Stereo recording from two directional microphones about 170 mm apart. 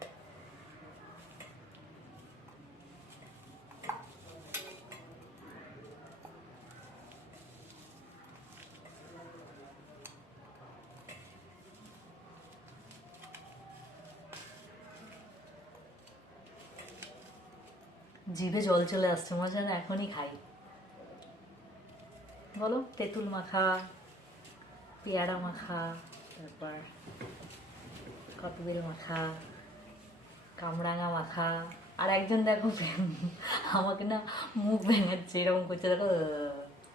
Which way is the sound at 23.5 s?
20° left (ahead or behind).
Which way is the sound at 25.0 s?
20° left (ahead or behind).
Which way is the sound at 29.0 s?
20° left (ahead or behind).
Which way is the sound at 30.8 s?
25° left (ahead or behind).